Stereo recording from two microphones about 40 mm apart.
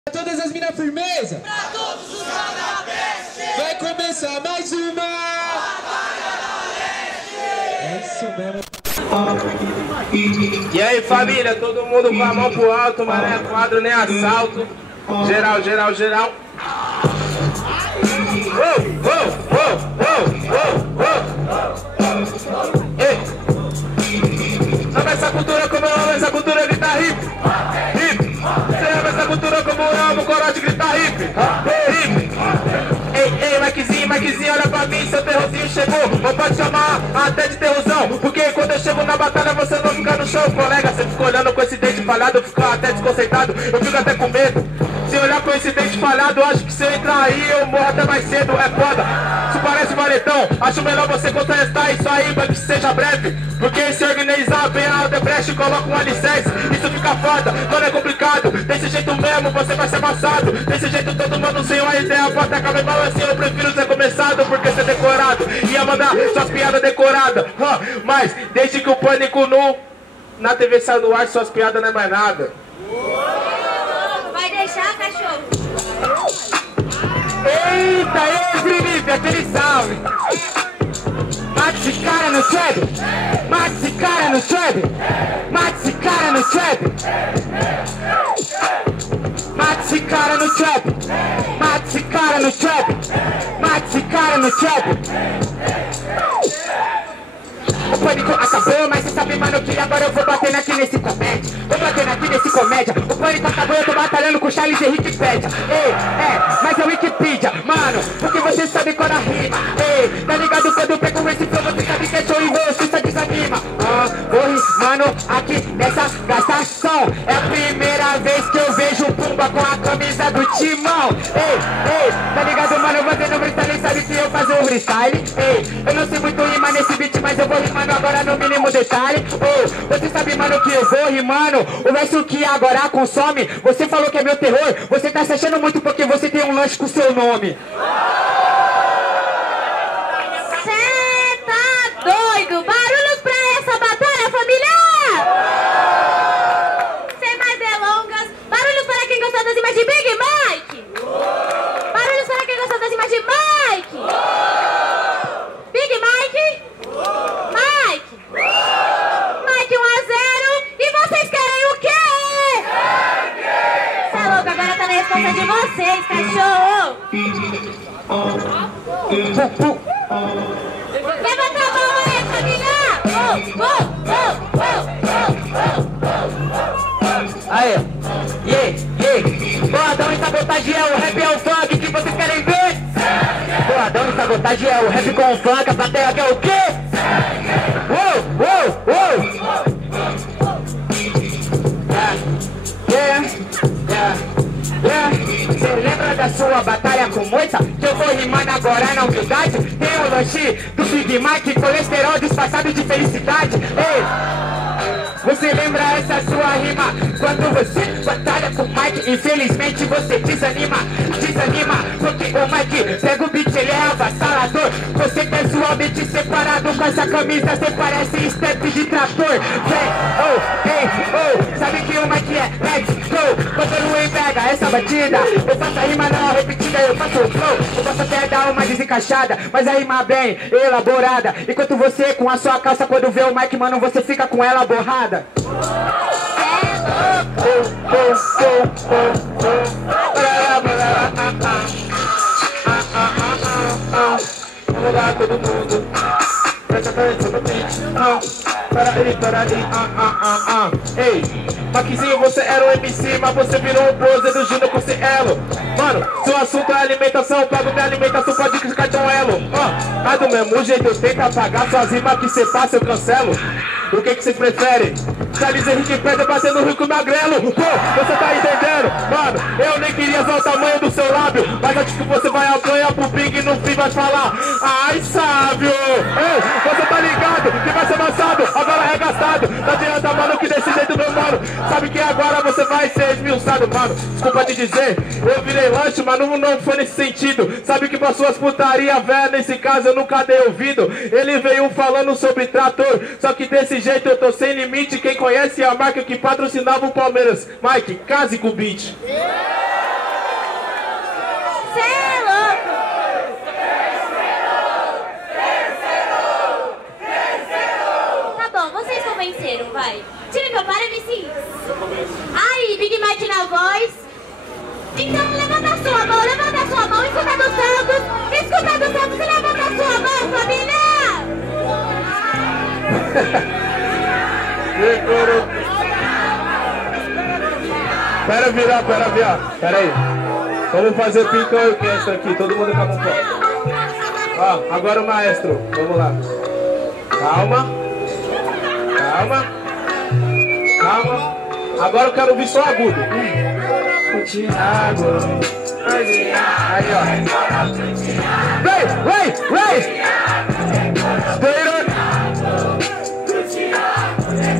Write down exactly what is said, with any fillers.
Pra todas as minas firmeza, pra todos os canabestes, vai começar mais uma Batalha da Leste. É isso mesmo. E aí família, todo mundo com a mão pro alto, mas não é quadro nem assalto. Geral, geral, geral. Oh, oh, oh, oh, oh, oh. Ei. Sabe essa cultura como eu amo, essa cultura grita hip, hip. Você ama essa cultura como eu amo, o corote grita hip, hip. Ei, ei, Mikezinho, Mikezinho, olha pra mim, seu terrorzinho chegou. Ou pode chamar até de terrorzão, porque quando eu chego na batalha você não fica no chão, colega. Você fica olhando com esse dente falhado, eu fico até desconceitado, eu fico até com medo. Se olhar com esse dente falhado, eu acho que se eu entrar aí eu morro até mais cedo, é foda. Isso parece valetão, acho melhor você contestar isso aí pra que seja breve, porque se organizar bem a Aldebrecht coloca um alicerce, isso fica foda, mano, é complicado. Desse jeito mesmo você vai ser amassado, desse jeito todo mundo sem uma ideia, pode acabar mal assim. Eu prefiro ser começado, porque ser decorado ia mandar suas piadas decoradas, huh. Mas desde que o Pânico nu na T V saiu do ar, suas piadas não é mais nada. Vai deixar, cachorro? Eita, ei, Felipe, aquele salve. Mate esse cara no trap, mate esse cara no trap, mate esse cara no trap, mate esse cara no trap, mate esse cara no trap, mate esse cara no trap. O Pânico acabou, mas cê sabe, mano, que agora eu vou batendo aqui nesse comédia. Vou batendo aqui nesse comédia. O Pânico acabou, eu tô batalhando com o Charles e Wikipedia. Ei, é, mas é Wikipedia, mano, porque você sabe qual é a rima. Ei, tá ligado quando eu pego esse flow, você sabe que é show e você só desanima. Ah, vou rimando aqui nessa gastação. É a primeira vez que eu vejo o Pumba com a camisa do Timão. Ei, ei, tá ligado, mano, você não freestyle, sabe que eu faço um freestyle. Ei, eu não sei muito rimar nesse beat, mas eu vou rimar agora no mínimo detalhe. Oh, você sabe, mano, que eu vou rimando o verso que agora consome. Você falou que é meu terror, você tá se achando muito porque você tem um lanche com seu nome. Cê tá doido? Barulhos pra essa batalha, família! Sem mais delongas, barulhos para quem gostou das imagens de Big Mike! Barulhos para quem gostou das imagens de Mike! Big Mike! Mike! Mike um a zero! E vocês querem o quê? Cê é louco, agora tá na resposta de vocês, cachorro! Levanta a mão aí, família! Oh, oh, oh, oh, oh. Aí, yeah, yeah! Boadão e sabotagem é o rap, é o funk que vocês querem ver? Boadão e sabotagem é o rap com o funk, a plateia quer o quê? Uou, uou, uou! Yeah, yeah, yeah. Cê lembra da sua batalha com moita? Que eu vou rimando agora na humildade. Tem o lanche do Big Mac, colesterol disfarçado de felicidade. Ei, você lembra essa sua rima? Quando você batalha com o Mike, infelizmente você desanima, desanima. Porque o Mike pega o beat, ele é avassalador. Você casualmente separado com essa camisa, você parece step de trator. Vem, oh, ei, oh, sabe que o Mike é let's go. Quando o Luiz pega essa batida, eu faço a rima não repetida, eu faço o flow. Eu posso até dar uma desencaixada, mas a rima bem elaborada. Enquanto você com a sua calça, quando vê o Mike, mano, você fica com ela borrada. Vamos lá todo mundo, presta atenção no beat. Para aí, para aí, ah, ah, ah, ah. Ei, Maquizinho, você era um M C, mas você virou um pose do Júnior com Cielo. Mano, seu assunto é alimentação, pago minha alimentação, pode clicar tão elo. Ó, ah, do mesmo jeito eu tento apagar suas rimas que cê passa, eu cancelo. O que que vocês preferem? Charles Henrique Pedro batendo rico magrelo. Pô, você tá entendendo? Mano, eu nem queria ver o tamanho do seu lábio, mas antes que você vai apanhar pro Big no fim vai falar ai, sábio. Ei, você tá ligado que vai ser amassado, agora arregaçado. Não adianta, mano, que desse jeito, meu mano. Sabe que agora você vai ser esmiuçado, mano. Desculpa te dizer, eu virei lanche, mas não, não foi nesse sentido. Sabe que pra suas putaria velha, nesse caso eu nunca dei ouvido. Ele veio falando sobre trator, só que desse jeito eu tô sem limite. Quem conhece a marca que patrocinava o Palmeiras? Mike, case com o beat. Cê é louco. Tá bom, vocês convenceram, vai. Tira meu para, M Cs. Aí, Big Mac na voz. Então levanta a sua mão, levanta a sua mão. Escuta dos Santos, escuta dos Santos e levanta a sua mão, família. Pera virar, pera virar. Pera aí. Vamos fazer pica orquestra aqui, todo mundo com a mão forte. Ó, agora o maestro. Vamos lá. Calma. Calma. Calma. Agora eu quero ouvir só agudo. O Thiago. Aí, ó. Vem, vem, vem.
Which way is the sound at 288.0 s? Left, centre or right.
Left.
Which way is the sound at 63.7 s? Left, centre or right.
Centre.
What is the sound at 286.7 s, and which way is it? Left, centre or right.
Speech, centre.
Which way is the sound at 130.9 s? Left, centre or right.
Centre.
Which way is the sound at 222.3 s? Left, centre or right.
Left.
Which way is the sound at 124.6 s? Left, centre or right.
Left.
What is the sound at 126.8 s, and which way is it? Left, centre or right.
Music, centre.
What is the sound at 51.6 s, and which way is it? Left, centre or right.
Music, centre.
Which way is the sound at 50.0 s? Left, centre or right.
Centre.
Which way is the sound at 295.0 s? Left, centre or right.
Centre.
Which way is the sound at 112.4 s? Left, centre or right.
Left.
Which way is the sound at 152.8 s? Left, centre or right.
Centre.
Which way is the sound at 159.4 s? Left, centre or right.
Left.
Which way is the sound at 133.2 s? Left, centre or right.
Centre.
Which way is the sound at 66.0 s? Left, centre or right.
Centre.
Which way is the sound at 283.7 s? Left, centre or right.
Centre.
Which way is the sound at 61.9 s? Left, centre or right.
Centre.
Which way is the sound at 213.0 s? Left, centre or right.
Left.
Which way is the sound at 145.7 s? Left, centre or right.
Centre.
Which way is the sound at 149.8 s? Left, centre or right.
Centre.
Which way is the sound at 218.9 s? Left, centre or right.
Left.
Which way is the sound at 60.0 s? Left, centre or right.
Left.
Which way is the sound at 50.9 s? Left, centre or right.
Centre.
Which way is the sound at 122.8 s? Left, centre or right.
Centre.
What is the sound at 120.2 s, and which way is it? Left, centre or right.
Music, centre.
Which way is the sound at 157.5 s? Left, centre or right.
Centre.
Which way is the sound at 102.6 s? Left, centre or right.
Left.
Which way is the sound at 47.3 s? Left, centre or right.
Centre.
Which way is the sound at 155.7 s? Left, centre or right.
Centre.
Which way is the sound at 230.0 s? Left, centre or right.
Centre.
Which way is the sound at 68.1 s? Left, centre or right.
Centre.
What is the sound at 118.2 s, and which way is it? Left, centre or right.
Music, centre.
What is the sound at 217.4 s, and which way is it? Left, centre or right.
Music, left.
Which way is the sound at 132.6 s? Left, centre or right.
Centre.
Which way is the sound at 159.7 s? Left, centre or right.
Centre.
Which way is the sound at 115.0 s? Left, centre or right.
Centre.